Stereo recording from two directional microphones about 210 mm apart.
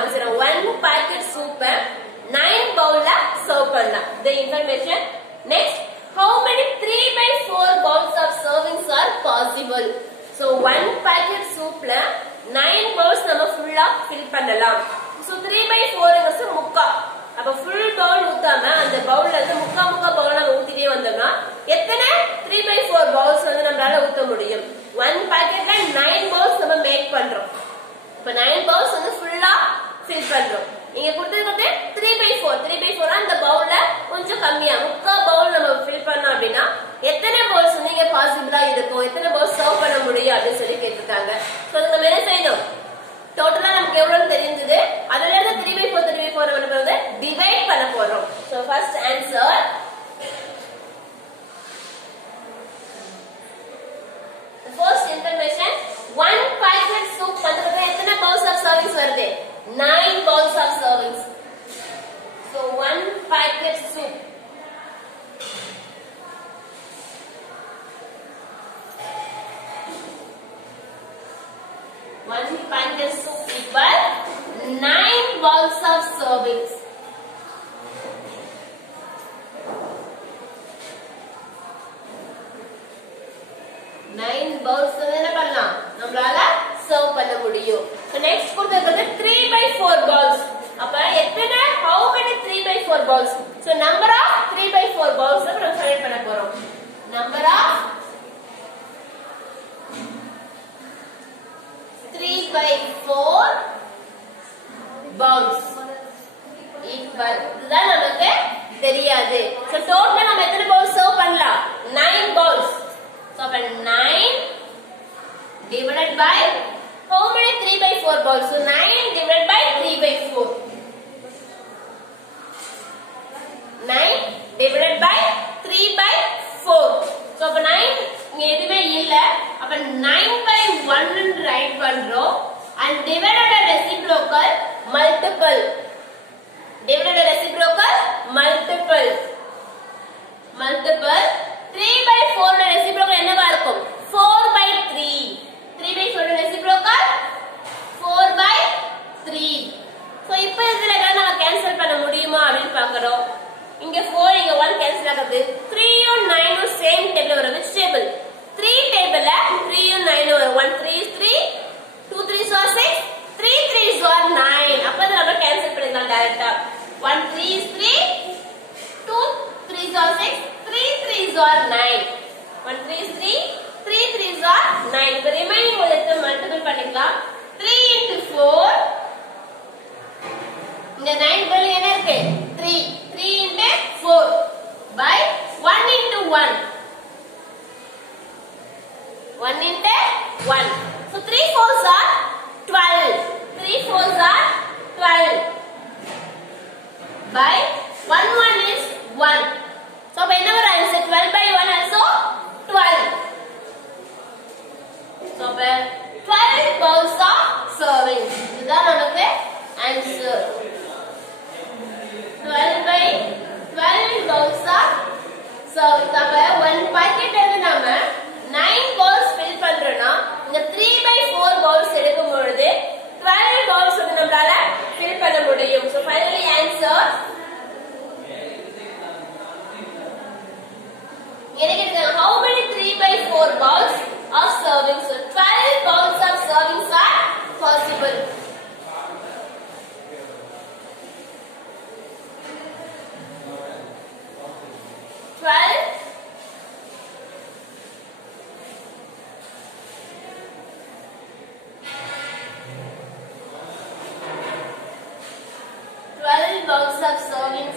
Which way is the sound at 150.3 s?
10° right (ahead or behind).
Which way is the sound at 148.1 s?
Centre (ahead or behind).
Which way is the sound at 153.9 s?
5° right (ahead or behind).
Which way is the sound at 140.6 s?
Centre (ahead or behind).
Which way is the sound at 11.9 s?
15° right (ahead or behind).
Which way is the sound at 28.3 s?
10° right (ahead or behind).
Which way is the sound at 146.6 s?
Centre (ahead or behind).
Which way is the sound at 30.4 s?
10° right (ahead or behind).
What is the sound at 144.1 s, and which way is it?
Female singing, 10° right (ahead or behind).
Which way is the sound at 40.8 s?
10° right (ahead or behind).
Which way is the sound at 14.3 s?
15° right (ahead or behind).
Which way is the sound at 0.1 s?
15° right (ahead or behind).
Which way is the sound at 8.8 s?
20° right (ahead or behind).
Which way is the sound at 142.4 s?
10° right (ahead or behind).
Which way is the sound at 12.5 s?
10° right (ahead or behind).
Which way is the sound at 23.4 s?
15° right (ahead or behind).